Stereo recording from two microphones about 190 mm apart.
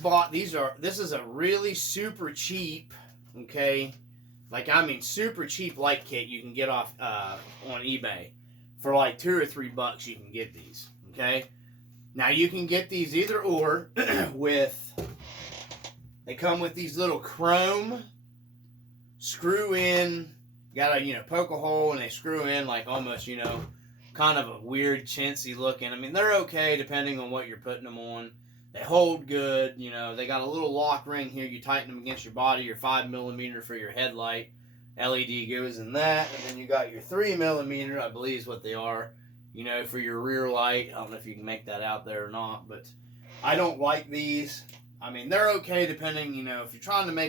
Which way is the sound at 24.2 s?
20° right (ahead or behind).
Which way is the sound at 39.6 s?
25° right (ahead or behind).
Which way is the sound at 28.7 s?
20° right (ahead or behind).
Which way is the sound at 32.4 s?
25° right (ahead or behind).